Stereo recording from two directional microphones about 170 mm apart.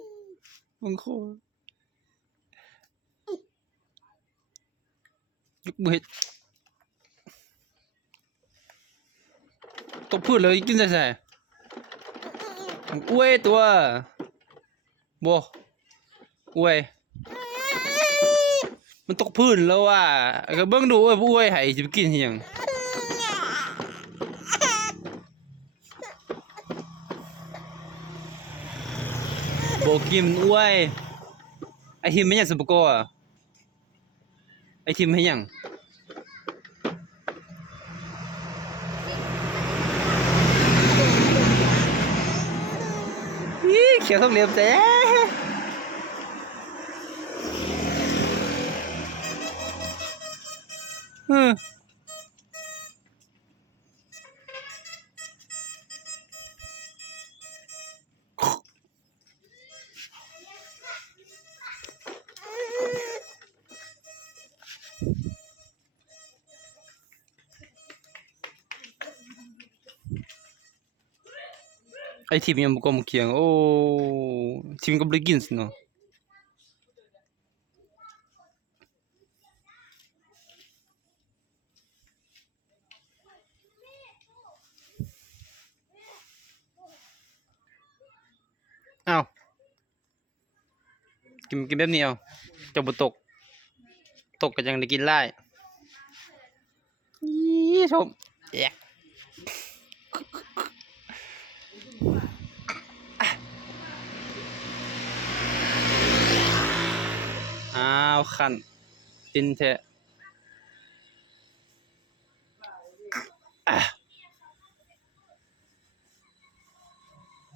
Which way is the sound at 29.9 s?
85° right.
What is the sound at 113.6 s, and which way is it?
Whispering, 90° right.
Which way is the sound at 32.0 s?
90° right.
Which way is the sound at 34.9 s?
90° right.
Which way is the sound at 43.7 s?
90° right.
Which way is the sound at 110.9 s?
25° right (ahead or behind).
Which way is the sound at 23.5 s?
Centre (ahead or behind).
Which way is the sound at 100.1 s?
55° right (ahead or behind).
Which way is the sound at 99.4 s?
60° right (ahead or behind).